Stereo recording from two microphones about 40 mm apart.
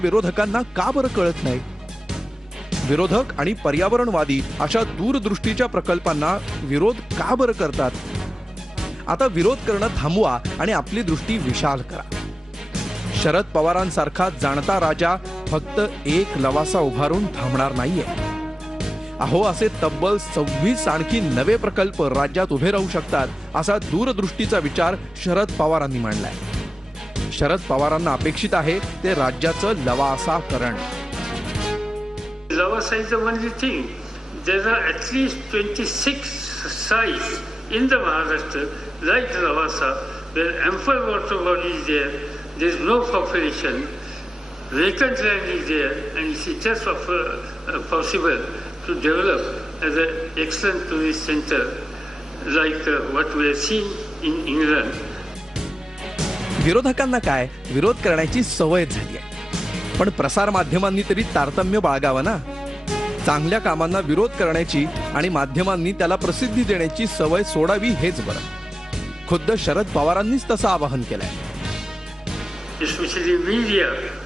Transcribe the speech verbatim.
विरोधकांना का बरं कळत नाही? विरोधक आणि पर्यावरणवादी अशा दूरदृष्टीच्या प्रकल्पांना विरोध का बरं करतात? आता विरोध करणं थांबवा आणि आपली दृष्टी विशाल करा. शरद पवारांसारखा जाणता राजा फक्त एक लवासा उभारून थांबणार नाहीये. अहो, असे तब्बल सव्वीस आणखी नवे प्रकल्प राज्यात उभे राहू शकतात असा दूरदृष्टीचा विचार शरद पवारांनी मांडलाय. शरद पवारांना अपेक्षित आहे ते राज्याचं लवासाकरण. Lava is the only thing. There are at least twenty-six sites in the Maharashtra, like Lavasa, where ample water body is there. There is no population. Vacant land is there, and it is just of, uh, possible to develop as an excellent tourist center, like uh, what we have seen in England. विरोधकांना काय विरोध करण्याची सवय झाली आहे, पण प्रसार माध्यमांनी तरी तारतम्य बाळगावं ना. चांगल्या कामांना विरोध करण्याची आणि माध्यमांनी त्याला प्रसिद्धी देण्याची सवय सोडावी हेच बरं. खुद्द शरद पवारांनीच तसं आवाहन केलंय.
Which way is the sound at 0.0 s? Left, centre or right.
Centre.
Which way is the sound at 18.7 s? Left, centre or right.
Centre.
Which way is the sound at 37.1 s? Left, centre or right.
Centre.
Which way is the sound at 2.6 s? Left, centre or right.
Centre.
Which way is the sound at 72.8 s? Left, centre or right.
Centre.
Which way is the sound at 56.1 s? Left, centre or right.
Centre.